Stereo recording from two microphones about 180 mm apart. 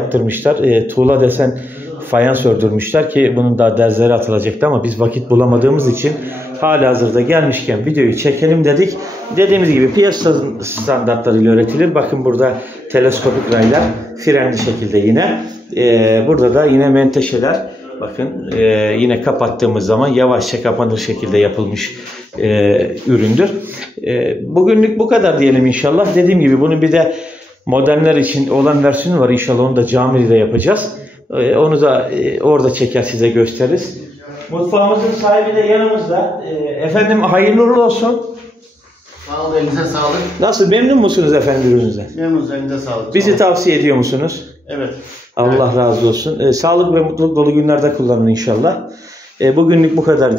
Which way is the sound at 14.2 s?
20° right (ahead or behind).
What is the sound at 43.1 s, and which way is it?
A man's voice, 15° right (ahead or behind).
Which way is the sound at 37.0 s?
10° right (ahead or behind).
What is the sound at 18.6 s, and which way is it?
Speech, 5° left (ahead or behind).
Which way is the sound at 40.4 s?
20° right (ahead or behind).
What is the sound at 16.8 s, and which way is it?
A man's voice, 10° right (ahead or behind).